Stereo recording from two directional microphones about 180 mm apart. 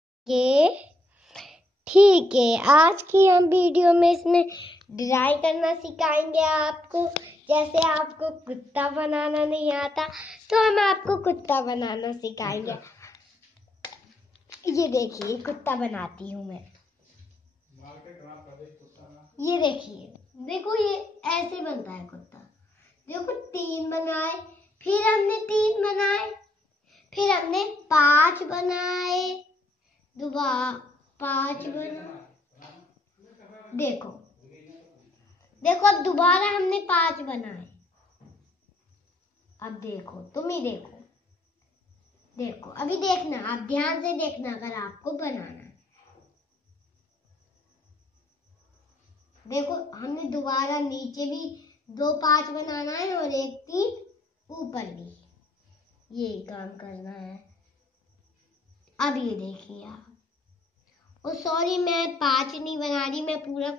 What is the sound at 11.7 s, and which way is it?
Speech, 25° left (ahead or behind).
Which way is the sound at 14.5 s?
15° left (ahead or behind).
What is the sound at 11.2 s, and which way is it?
A woman's voice, 10° left (ahead or behind).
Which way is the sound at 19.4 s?
25° left (ahead or behind).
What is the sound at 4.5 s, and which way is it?
A child's voice, 25° left (ahead or behind).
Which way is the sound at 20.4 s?
Centre (ahead or behind).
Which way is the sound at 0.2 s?
5° right (ahead or behind).